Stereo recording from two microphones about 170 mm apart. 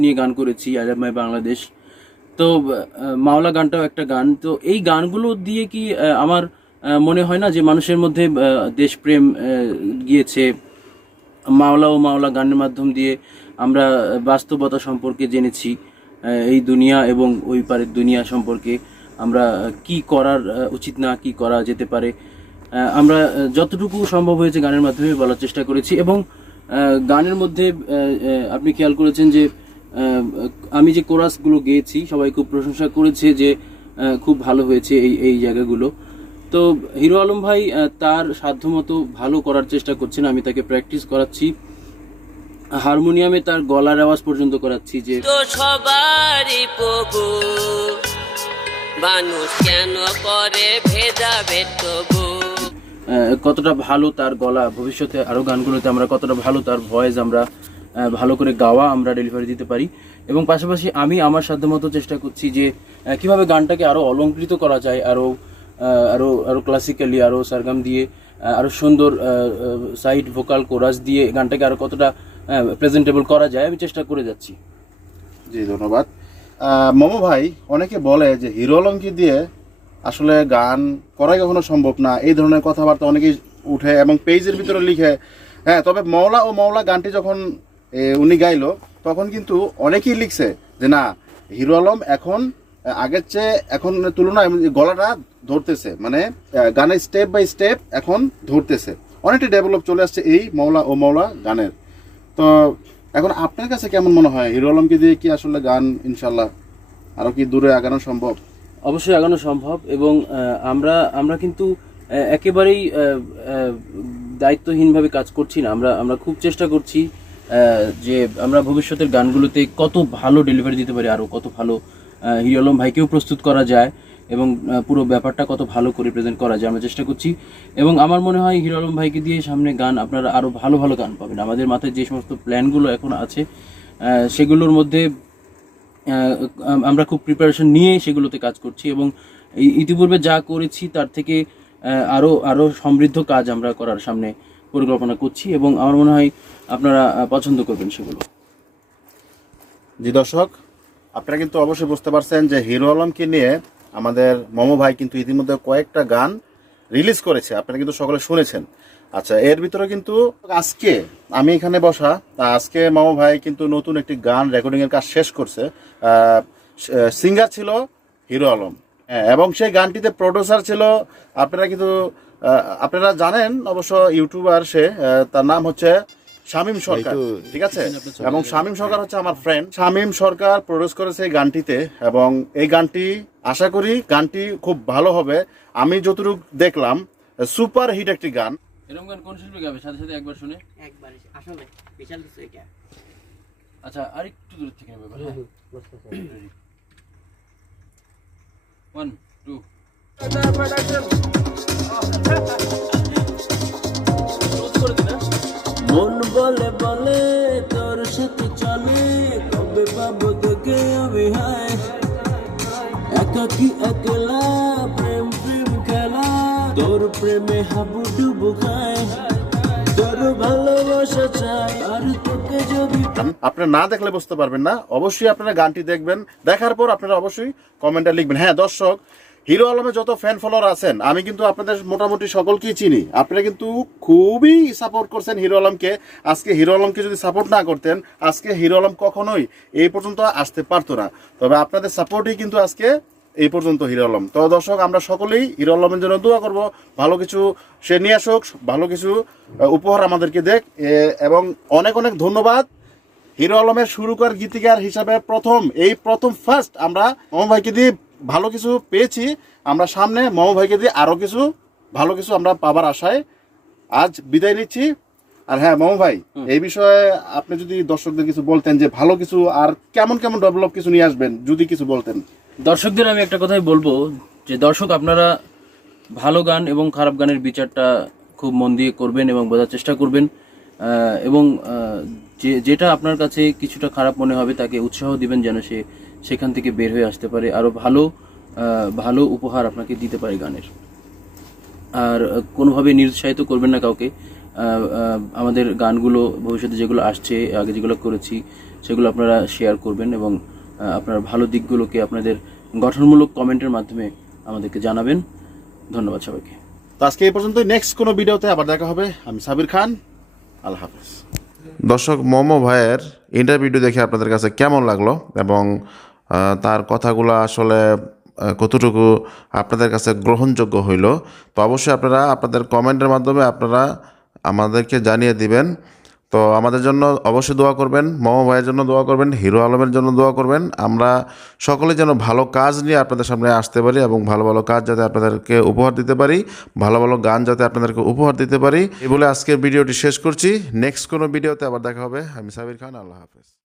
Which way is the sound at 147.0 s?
5° left (ahead or behind).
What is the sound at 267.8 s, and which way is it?
Speech, 15° left (ahead or behind).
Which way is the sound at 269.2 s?
Centre (ahead or behind).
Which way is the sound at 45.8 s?
Centre (ahead or behind).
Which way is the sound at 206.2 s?
25° right (ahead or behind).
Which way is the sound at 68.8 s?
25° right (ahead or behind).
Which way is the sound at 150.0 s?
25° left (ahead or behind).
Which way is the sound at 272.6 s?
15° right (ahead or behind).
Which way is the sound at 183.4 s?
10° right (ahead or behind).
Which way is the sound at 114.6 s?
15° right (ahead or behind).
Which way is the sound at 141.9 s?
15° left (ahead or behind).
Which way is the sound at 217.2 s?
25° right (ahead or behind).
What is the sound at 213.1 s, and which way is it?
Music, 25° right (ahead or behind).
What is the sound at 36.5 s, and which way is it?
Speech, 25° right (ahead or behind).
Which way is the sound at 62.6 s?
25° right (ahead or behind).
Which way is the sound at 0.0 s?
Centre (ahead or behind).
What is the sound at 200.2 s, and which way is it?
Music, 25° right (ahead or behind).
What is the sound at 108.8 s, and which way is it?
Speech, 20° right (ahead or behind).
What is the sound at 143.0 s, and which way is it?
Speech, 5° right (ahead or behind).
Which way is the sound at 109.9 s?
25° right (ahead or behind).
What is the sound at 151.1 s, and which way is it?
Speech, 10° right (ahead or behind).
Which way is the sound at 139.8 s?
15° left (ahead or behind).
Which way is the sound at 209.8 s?
20° right (ahead or behind).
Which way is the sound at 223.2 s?
5° right (ahead or behind).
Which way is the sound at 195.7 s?
5° left (ahead or behind).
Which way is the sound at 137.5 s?
10° left (ahead or behind).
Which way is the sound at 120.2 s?
10° left (ahead or behind).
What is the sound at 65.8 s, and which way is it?
Speech, 20° right (ahead or behind).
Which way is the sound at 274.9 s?
10° right (ahead or behind).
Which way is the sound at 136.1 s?
5° left (ahead or behind).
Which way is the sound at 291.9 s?
10° right (ahead or behind).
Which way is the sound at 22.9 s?
5° right (ahead or behind).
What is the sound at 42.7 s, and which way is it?
Speech, 20° right (ahead or behind).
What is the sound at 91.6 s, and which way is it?
Speech, centre (ahead or behind).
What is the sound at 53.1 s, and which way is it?
Speech, 10° right (ahead or behind).